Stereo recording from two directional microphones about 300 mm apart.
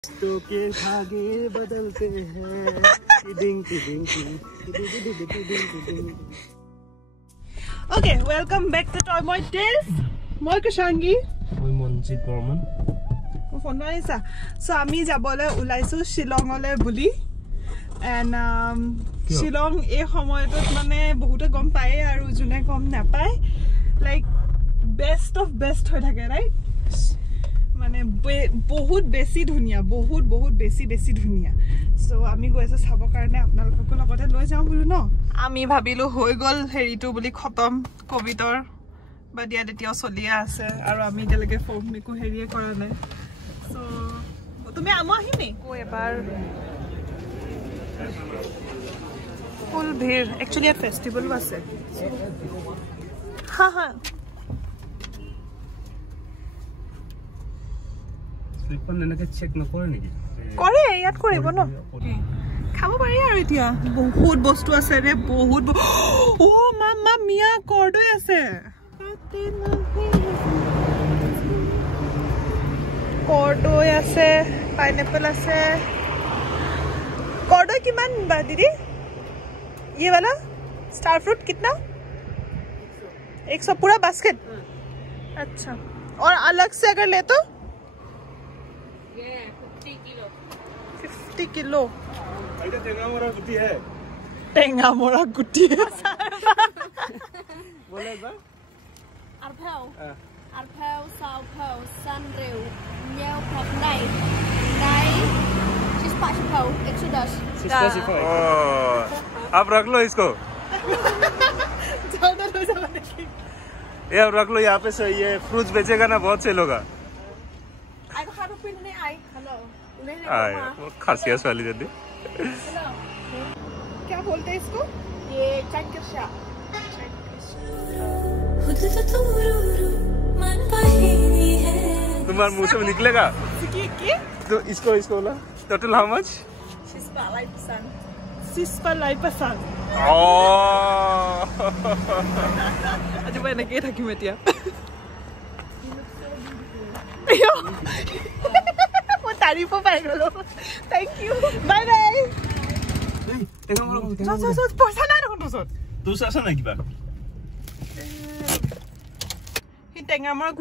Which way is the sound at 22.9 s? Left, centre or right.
Centre.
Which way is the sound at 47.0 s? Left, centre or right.
Centre.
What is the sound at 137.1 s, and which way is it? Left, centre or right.
Speech, right.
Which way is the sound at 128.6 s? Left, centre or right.
Centre.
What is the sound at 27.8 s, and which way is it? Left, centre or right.
Speech, centre.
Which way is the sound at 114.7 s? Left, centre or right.
Centre.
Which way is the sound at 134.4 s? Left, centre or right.
Centre.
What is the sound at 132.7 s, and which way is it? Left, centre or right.
Speech, centre.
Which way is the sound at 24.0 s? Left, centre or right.
Centre.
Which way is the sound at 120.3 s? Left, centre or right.
Centre.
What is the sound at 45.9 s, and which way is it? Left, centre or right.
Speech, centre.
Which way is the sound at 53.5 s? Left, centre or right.
Centre.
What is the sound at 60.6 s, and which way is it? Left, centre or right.
Speech, centre.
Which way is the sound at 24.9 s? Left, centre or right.
Centre.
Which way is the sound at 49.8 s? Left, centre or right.
Centre.